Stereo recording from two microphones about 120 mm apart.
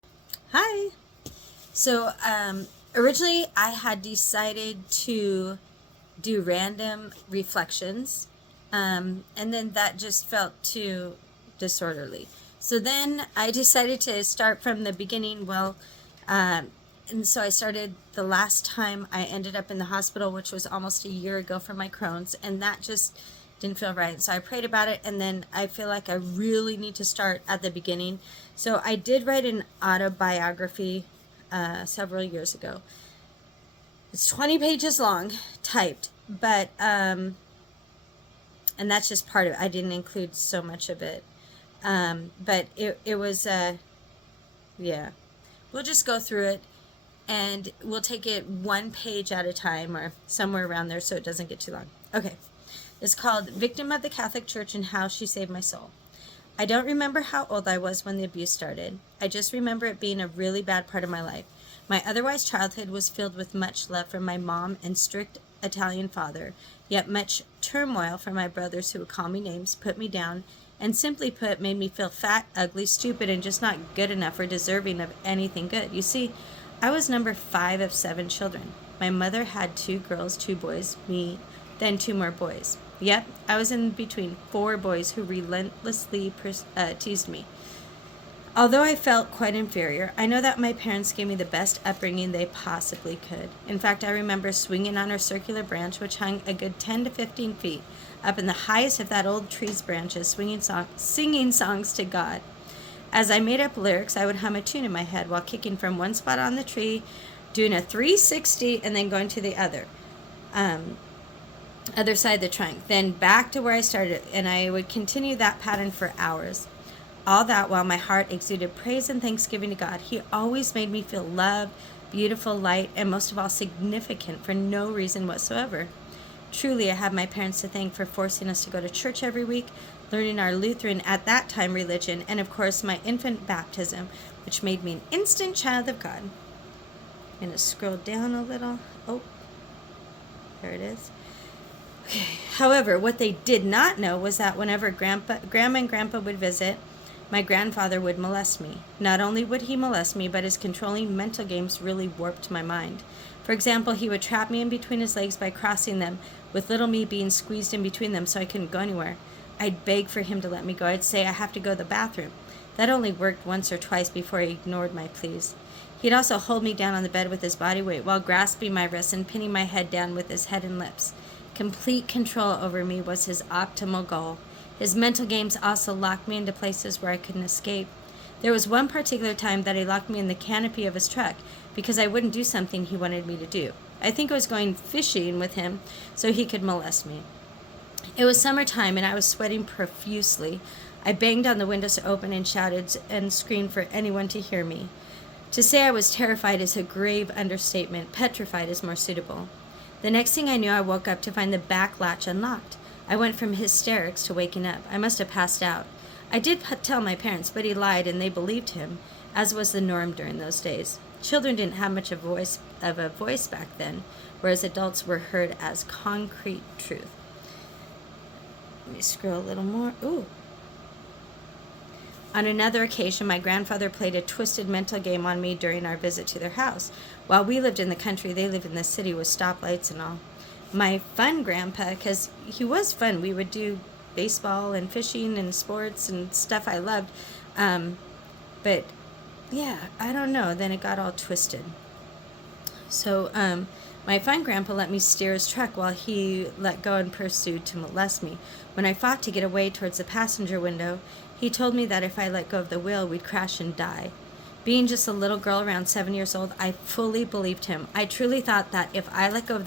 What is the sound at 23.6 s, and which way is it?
A woman's voice, 15° left (ahead or behind).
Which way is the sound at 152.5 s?
15° left (ahead or behind).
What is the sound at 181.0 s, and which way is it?
Speech, 15° left (ahead or behind).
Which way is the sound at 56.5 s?
15° left (ahead or behind).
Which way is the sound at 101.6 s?
10° left (ahead or behind).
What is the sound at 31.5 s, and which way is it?
A woman's voice, 10° left (ahead or behind).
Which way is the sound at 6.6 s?
15° left (ahead or behind).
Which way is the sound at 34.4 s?
10° left (ahead or behind).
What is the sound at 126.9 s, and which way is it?
A woman's voice, 15° left (ahead or behind).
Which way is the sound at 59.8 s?
15° left (ahead or behind).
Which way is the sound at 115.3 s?
15° left (ahead or behind).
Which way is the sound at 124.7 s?
15° left (ahead or behind).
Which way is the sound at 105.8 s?
25° left (ahead or behind).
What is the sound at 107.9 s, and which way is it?
A woman's voice, 20° left (ahead or behind).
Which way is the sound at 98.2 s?
15° left (ahead or behind).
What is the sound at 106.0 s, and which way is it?
Speech, 15° left (ahead or behind).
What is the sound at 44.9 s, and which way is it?
A woman's voice, 10° left (ahead or behind).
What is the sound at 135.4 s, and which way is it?
A woman's voice, 15° left (ahead or behind).